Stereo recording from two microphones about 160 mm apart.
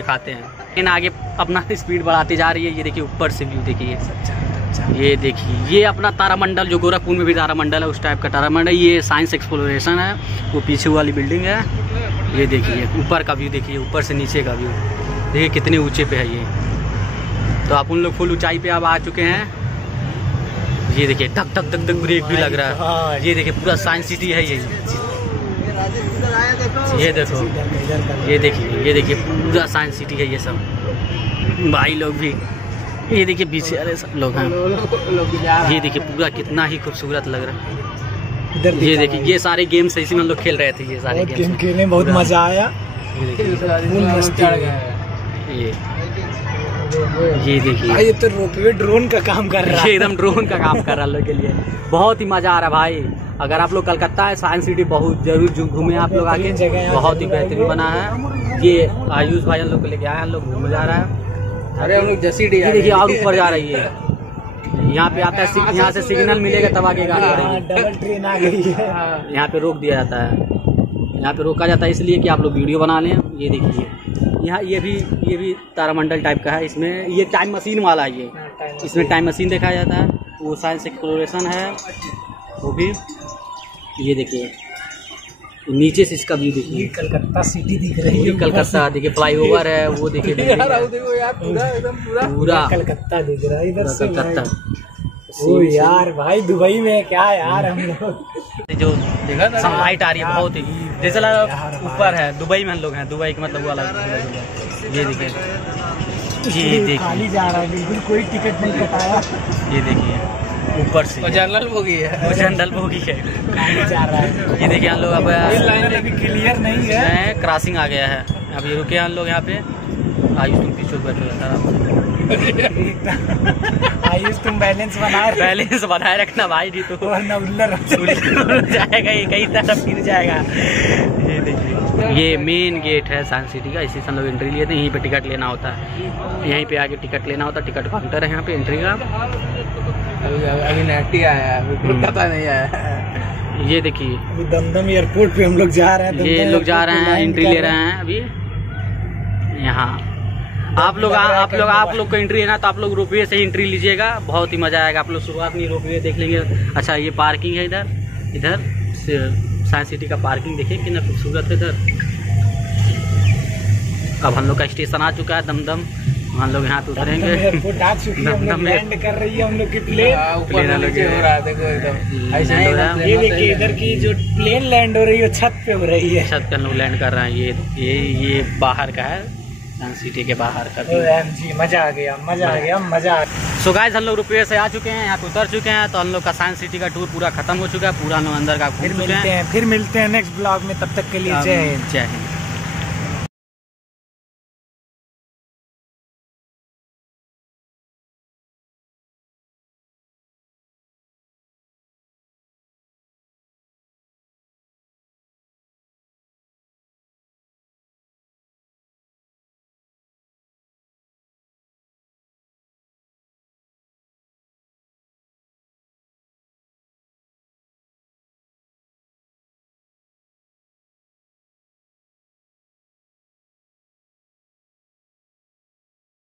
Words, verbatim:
खाते हैं, लेकिन आगे अपना स्पीड बढ़ाती जा रही है। ये देखिए ऊपर से व्यू देखिए, ये देखिए ये अपना तारामंडल, जो गोरखपुर में भी तारामंडल है उस टाइप का तारामंडल। ये साइंस एक्सप्लोरेशन है, वो पीछे वाली बिल्डिंग है। ये देखिए ऊपर का व्यू देखिए, ऊपर से नीचे का व्यू देखिए कितने ऊंचे पे है ये। तो आप उन लोग फुल ऊंचाई पे अब आ चुके हैं। ये देखिए धक धक धक धक ब्रेक भी लग रहा है। ये देखिए पूरा साइंस सिटी है ये। ये देखो, ये देखिए, ये देखिए पूरा साइंस सिटी है ये सब। भाई लोग भी ये देखिए पीछे अरे सब लोग हैं। ये देखिए पूरा कितना ही खूबसूरत लग रहा है। ये देखिए ये सारे गेम्स इसी में हम लोग खेल रहे थे। ये सारे गेम खेलने बहुत मजा आया। ये ये देखिए ये तो रोपवे ड्रोन का काम कर रहा है, एकदम ड्रोन का काम कर रहा है लोग के लिए। बहुत ही मजा आ रहा है भाई। अगर आप लोग कलकत्ता है साइंस सिटी बहुत जरूर घूमे आप लोग आके, बहुत ही बेहतरीन बना है। ये आयुष भाई हम लोग को लेके आए, हम लोग घूमने जा रहा है। अरे हम लोग जैसी देखिए और ऊपर जा रही है। यहाँ पे आता है, यहाँ से सिग्नल मिलेगा तब आगे गाड़ी, डबल ट्रेन आ गई है। यहाँ पे रोक दिया जाता है, यहाँ पे रोका जाता है इसलिए कि आप लोग वीडियो बना लें। ये देखिए यहाँ ये भी ये भी तारामंडल टाइप का है। इसमें ये टाइम मशीन वाला है, ये इसमें टाइम मशीन दिखाया जाता है। वो साइंस एक्सप्लोरेशन है वो भी। ये देखिए नीचे से इसका व्यू देखिए, कलकत्ता सिटी दिख रही है। कलकत्ता देखिए, फ्लाईओवर है वो देखिए, पूरा कलकत्ता दिख रहा है इधर से। कलकत्ता ओ यार भाई दुबई में क्या यार हम लोग जो देखा सनलाइट आ रही है बहुत ही, जैसे ऊपर है दुबई में हम लोग हैं। दुबई का मतलब वो अलग। ये देखिए, ये देखिए खाली जा रहा है, बिल्कुल कोई टिकट नहीं कटाया। ये देखिए ऊपर से जनरल बोगी है, वो जनरल बोगी है, जा रहा है। ये देखिए हम लोग अब लाइन अभी क्लियर नहीं है, क्रॉसिंग आ गया है। अभी रुके हम लोग यहाँ पे। आयुष तुम पीछे बैठे, आयुष तुम बैलेंस बनाए बैलेंस बनाए रखना भाई, जी तो वरना उल्लर जाएगा, ये कई तरफ गिर जाएगा। ये देखिए ये मेन गेट है साइंस सिटी का, इसी से हम लोग एंट्री लिए थे। यहीं पे टिकट लेना होता है, यहीं पे आगे टिकट लेना होता है। टिकट काउंटर है यहाँ पे एंट्री का। अभी अभी नेटी आया है, पता नहीं आया। ये देखिए दमदम एयरपोर्ट पे हम लोग जा रहे हैं। ये लोग जा रहे हैं, एंट्री ले रहे हैं अभी यहाँ। आप लोग आप लोग आप लोग को एंट्री है ना, तो आप लोग रोपवे से एंट्री लीजिएगा, बहुत ही मजा आएगा। आप लोग शुरुआत में रोपवे देख लेंगे। अच्छा ये पार्किंग है इधर, इधर साइंस सिटी का पार्किंग देखिए कितना खूबसूरत है इधर। अब हम लोग का स्टेशन आ चुका है दमदम, हम लोग यहाँ पे उतरेंगे। दमदम लैंड कर रही है हम लोग की प्लेन, प्लेन हो रहा है देखो एकदम। ये देखिए इधर की जो प्लेन लैंड हो रही है छत पे हो रही है, छत पे हम लोग लैंड कर रहे हैं। ये ये ये बाहर का है साइंस सिटी के बाहर का। जी मजा आ गया, मजा आ गया, मजा आ गया। सो गाइस हम लोग रुपये से आ चुके हैं, यहाँ पे उतर चुके हैं। तो हम लोग का साइंस सिटी का टूर पूरा खत्म हो चुका है, पूरा हम लोग अंदर का घूम चुके हैं। फिर मिलते हैं नेक्स्ट ब्लॉग में, तब तक के लिए जय हिंद, जय हिंद।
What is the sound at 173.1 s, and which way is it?
Speech, 45° right (ahead or behind).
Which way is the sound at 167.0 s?
15° right (ahead or behind).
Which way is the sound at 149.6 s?
10° right (ahead or behind).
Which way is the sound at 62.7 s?
10° right (ahead or behind).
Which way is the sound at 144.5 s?
90° right.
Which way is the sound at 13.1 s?
5° right (ahead or behind).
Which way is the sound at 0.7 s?
5° right (ahead or behind).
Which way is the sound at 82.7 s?
15° right (ahead or behind).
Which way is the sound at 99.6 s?
Centre (ahead or behind).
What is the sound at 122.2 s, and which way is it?
Speech, 50° right (ahead or behind).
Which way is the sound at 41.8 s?
35° right (ahead or behind).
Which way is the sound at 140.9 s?
85° right.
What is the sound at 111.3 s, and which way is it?
Speech, 40° right (ahead or behind).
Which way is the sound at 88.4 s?
5° right (ahead or behind).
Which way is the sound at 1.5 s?
20° right (ahead or behind).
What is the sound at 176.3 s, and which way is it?
Speech, 5° left (ahead or behind).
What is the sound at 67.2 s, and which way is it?
Speech, 40° right (ahead or behind).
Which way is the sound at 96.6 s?
30° right (ahead or behind).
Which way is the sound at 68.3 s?
50° right (ahead or behind).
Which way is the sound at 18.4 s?
15° right (ahead or behind).